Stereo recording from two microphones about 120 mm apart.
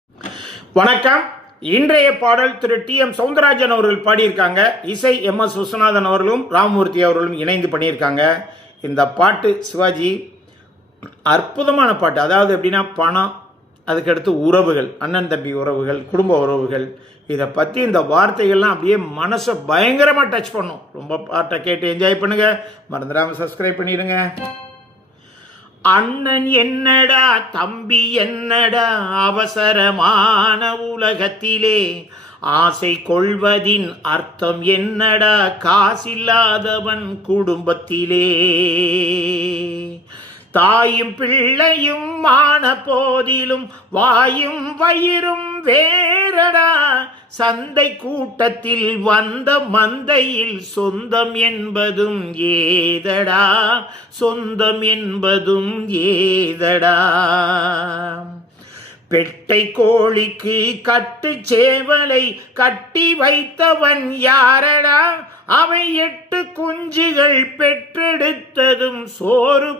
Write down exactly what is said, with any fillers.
வணக்கம். இன்றைய பாடல் திரு டி எம் சௌந்தரராஜன் அவர்கள் பாடியிருக்காங்க. இசை எம் எஸ் விஸ்வநாதன் அவர்களும் ராமமூர்த்தி அவர்களும் இணைந்து பண்ணியிருக்காங்க. இந்த பாட்டு சிவாஜி அற்புதமான பாட்டு. அதாவது எப்படின்னா, பணம், அதுக்கடுத்து உறவுகள், அண்ணன் தம்பி உறவுகள், குடும்ப உறவுகள், இதை பற்றி இந்த வார்த்தைகள்லாம் அப்படியே மனசை பயங்கரமாக டச் பண்ணும். ரொம்ப பாட்டை கேட்டு என்ஜாய் பண்ணுங்க. மறந்துடாமல் சப்ஸ்கிரைப் பண்ணிடுங்க. அண்ணன் என்னடா தம்பி என்னடா அவசரமான உலகத்திலே ஆசை கொள்வதின் அர்த்தம் என்னடா காசில்லாதவன் குடும்பத்திலே. தாயும் பிள்ளையும் மான போதிலும் வாயும் வயிறும் வேறடா, சந்தை கூட்டத்தில் வந்த மந்தையில் சொந்தம் என்பதும் ஏதடா, சொந்தம் என்பதும் ஏதடா. பெட்டை கோழிக்கு கட்டு சேவலை கட்டி வைத்தவன் யாரடா, அவை எட்டு குஞ்சுகள் பெற்றெடுத்ததும் சோறு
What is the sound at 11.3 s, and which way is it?
Speech, 5° left (ahead or behind).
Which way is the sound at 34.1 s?
15° left (ahead or behind).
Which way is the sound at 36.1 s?
10° left (ahead or behind).